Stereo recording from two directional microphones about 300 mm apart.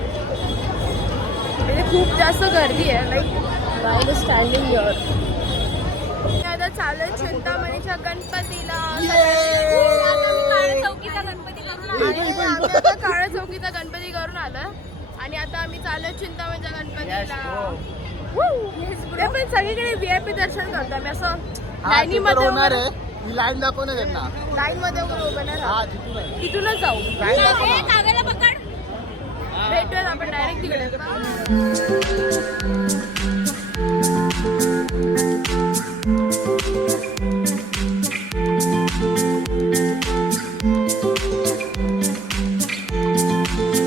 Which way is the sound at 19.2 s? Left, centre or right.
Centre.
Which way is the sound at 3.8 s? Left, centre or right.
Right.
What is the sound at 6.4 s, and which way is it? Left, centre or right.
Vehicle, centre.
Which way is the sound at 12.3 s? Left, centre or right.
Centre.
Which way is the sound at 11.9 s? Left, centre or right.
Right.